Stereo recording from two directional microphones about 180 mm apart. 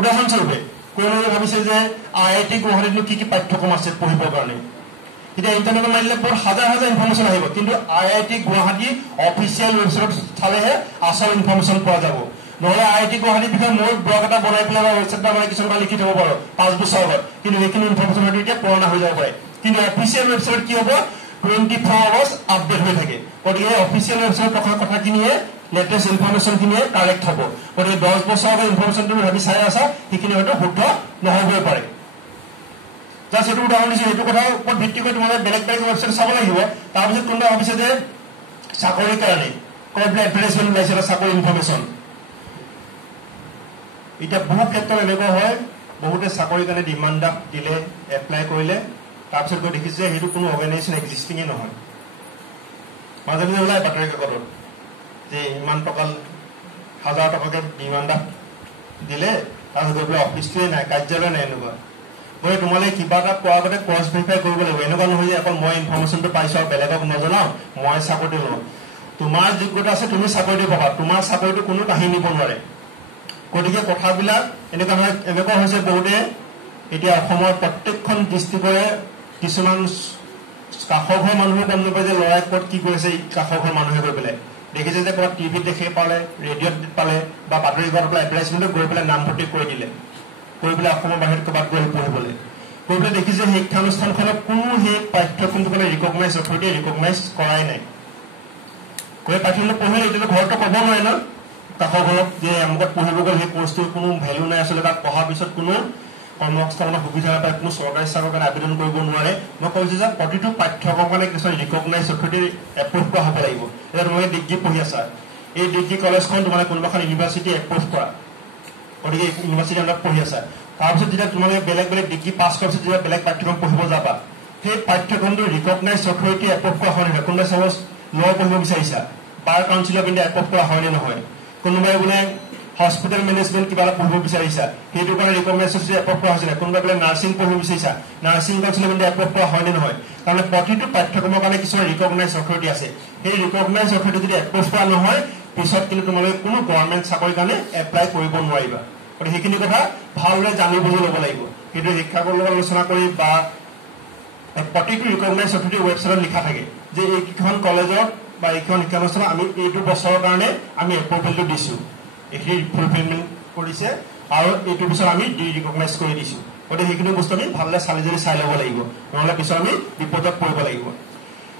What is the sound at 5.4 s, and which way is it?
A man's voice, 40° right (ahead or behind).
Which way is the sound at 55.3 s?
45° right (ahead or behind).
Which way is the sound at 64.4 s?
45° right (ahead or behind).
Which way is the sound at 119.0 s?
40° right (ahead or behind).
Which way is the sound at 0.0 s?
40° right (ahead or behind).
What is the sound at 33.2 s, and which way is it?
A man's voice, 40° right (ahead or behind).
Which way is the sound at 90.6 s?
40° right (ahead or behind).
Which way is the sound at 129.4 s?
40° right (ahead or behind).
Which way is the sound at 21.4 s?
40° right (ahead or behind).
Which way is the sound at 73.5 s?
45° right (ahead or behind).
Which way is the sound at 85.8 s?
45° right (ahead or behind).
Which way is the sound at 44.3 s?
45° right (ahead or behind).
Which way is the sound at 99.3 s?
40° right (ahead or behind).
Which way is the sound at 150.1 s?
45° right (ahead or behind).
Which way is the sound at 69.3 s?
45° right (ahead or behind).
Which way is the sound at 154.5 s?
40° right (ahead or behind).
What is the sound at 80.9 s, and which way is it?
A man's voice, 40° right (ahead or behind).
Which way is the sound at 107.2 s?
40° right (ahead or behind).